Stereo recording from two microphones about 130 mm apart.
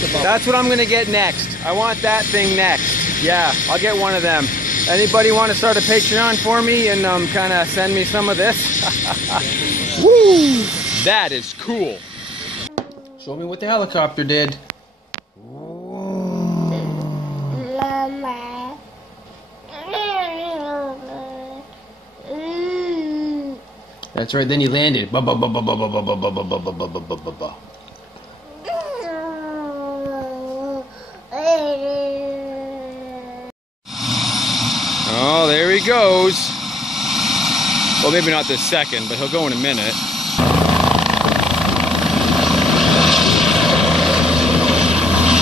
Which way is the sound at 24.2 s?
40° left (ahead or behind).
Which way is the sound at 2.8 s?
90° left.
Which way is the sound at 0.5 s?
25° right (ahead or behind).